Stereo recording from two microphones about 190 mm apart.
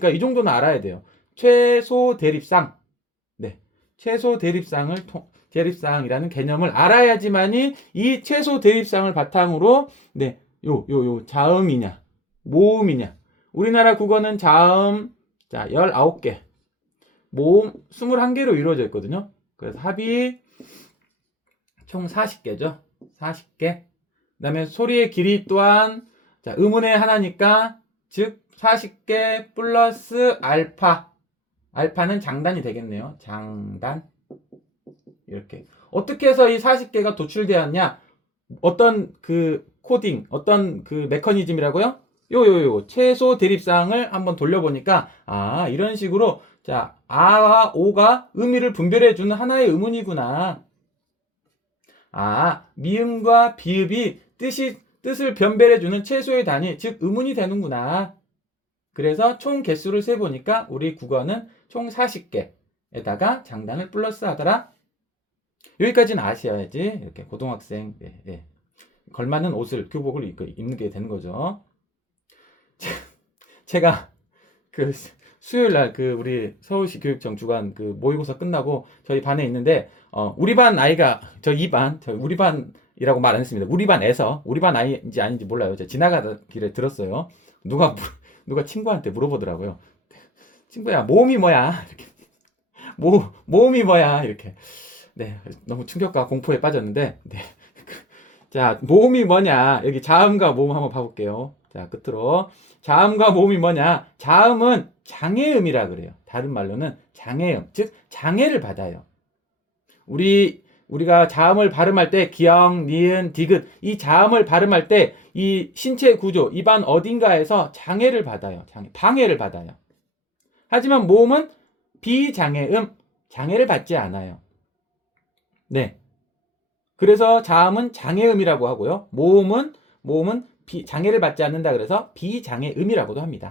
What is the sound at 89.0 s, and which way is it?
Speech, 40° left (ahead or behind).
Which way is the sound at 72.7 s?
40° left (ahead or behind).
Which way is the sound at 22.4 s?
45° left (ahead or behind).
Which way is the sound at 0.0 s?
45° left (ahead or behind).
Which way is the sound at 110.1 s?
45° left (ahead or behind).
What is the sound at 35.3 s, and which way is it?
Speech, 40° left (ahead or behind).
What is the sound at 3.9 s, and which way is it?
Speech, 45° left (ahead or behind).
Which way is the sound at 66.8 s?
40° left (ahead or behind).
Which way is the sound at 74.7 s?
40° left (ahead or behind).